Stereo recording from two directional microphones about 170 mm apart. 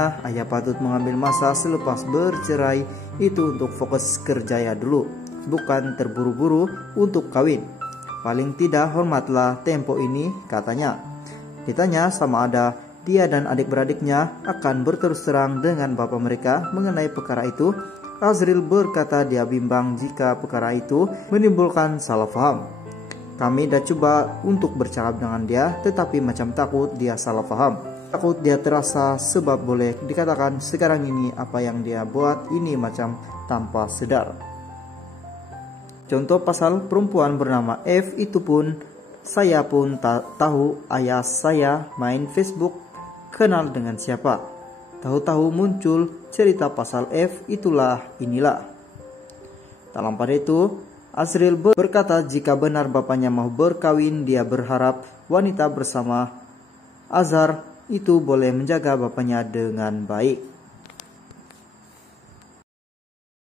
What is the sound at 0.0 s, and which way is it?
Speech, 20° left (ahead or behind).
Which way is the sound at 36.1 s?
15° left (ahead or behind).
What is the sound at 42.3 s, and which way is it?
A man's voice, 15° left (ahead or behind).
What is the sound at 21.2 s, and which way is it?
Speech, 20° left (ahead or behind).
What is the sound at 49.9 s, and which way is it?
A man's voice, 10° left (ahead or behind).